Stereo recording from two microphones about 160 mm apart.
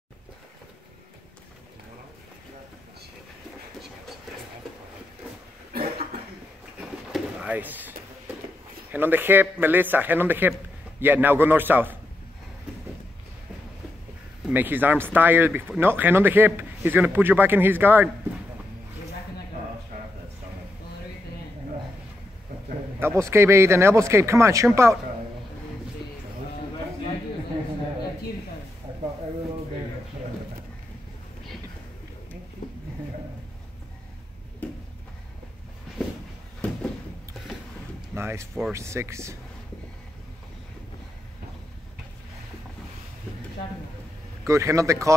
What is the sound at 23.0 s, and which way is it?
Speech, 15° right (ahead or behind).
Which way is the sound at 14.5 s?
10° right (ahead or behind).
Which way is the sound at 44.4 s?
20° right (ahead or behind).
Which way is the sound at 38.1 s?
15° right (ahead or behind).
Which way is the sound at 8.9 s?
10° right (ahead or behind).